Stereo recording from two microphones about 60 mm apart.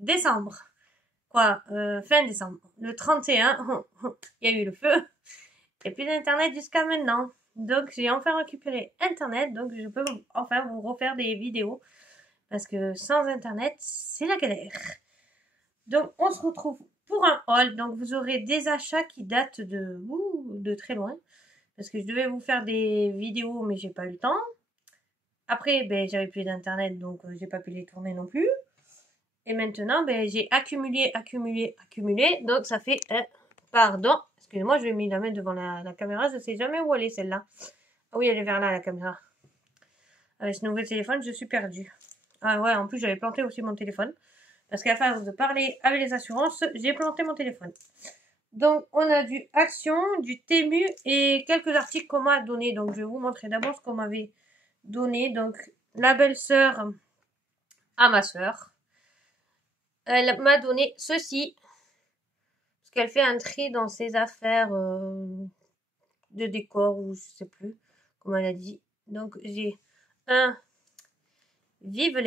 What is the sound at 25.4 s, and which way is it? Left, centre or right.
Speech, right.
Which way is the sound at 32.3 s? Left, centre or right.
Left.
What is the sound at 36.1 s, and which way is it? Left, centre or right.
Speech, right.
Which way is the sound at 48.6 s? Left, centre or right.
Right.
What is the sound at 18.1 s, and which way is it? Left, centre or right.
Speech, right.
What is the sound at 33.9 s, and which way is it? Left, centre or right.
Speech, centre.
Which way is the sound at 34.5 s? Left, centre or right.
Centre.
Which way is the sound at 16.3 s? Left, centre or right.
Right.